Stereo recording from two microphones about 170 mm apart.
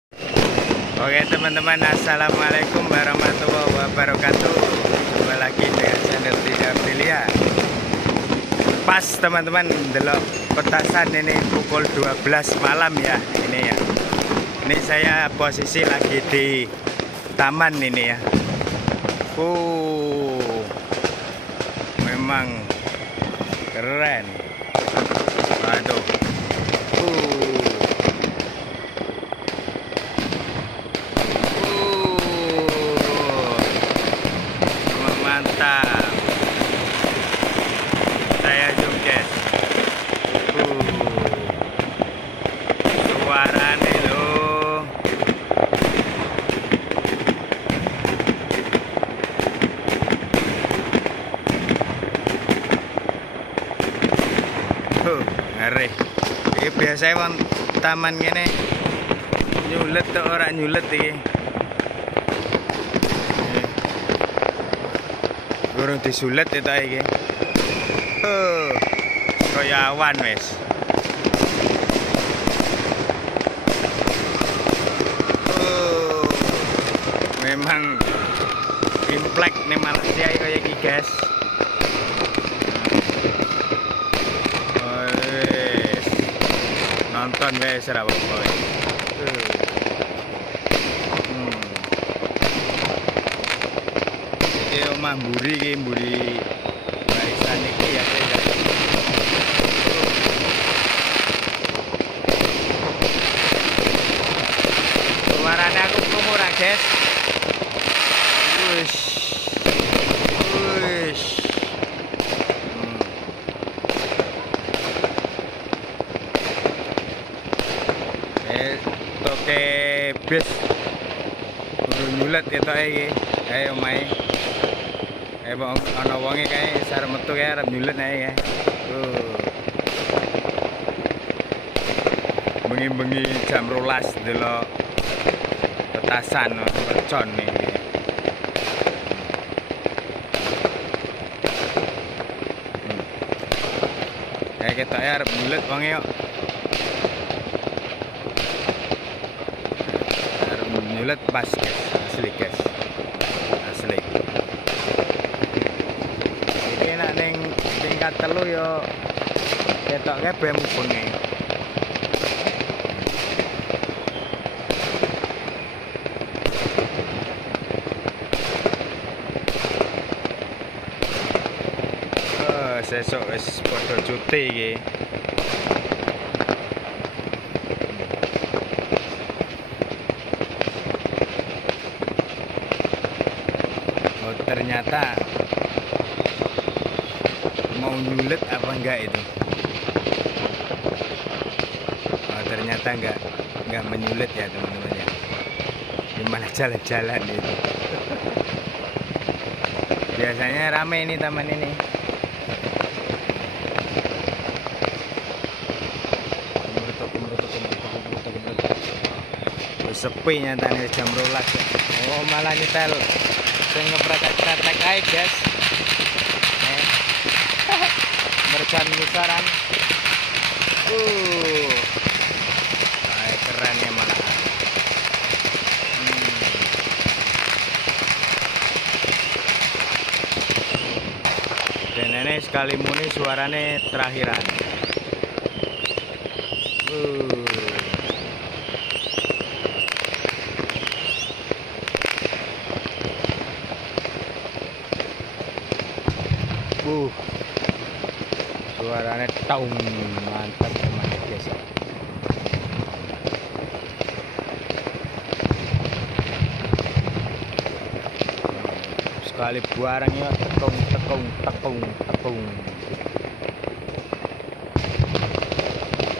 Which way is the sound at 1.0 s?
Centre (ahead or behind).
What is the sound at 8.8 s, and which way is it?
Speech, 5° left (ahead or behind).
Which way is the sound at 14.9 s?
5° left (ahead or behind).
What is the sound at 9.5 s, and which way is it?
Speech, 20° left (ahead or behind).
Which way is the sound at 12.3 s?
10° left (ahead or behind).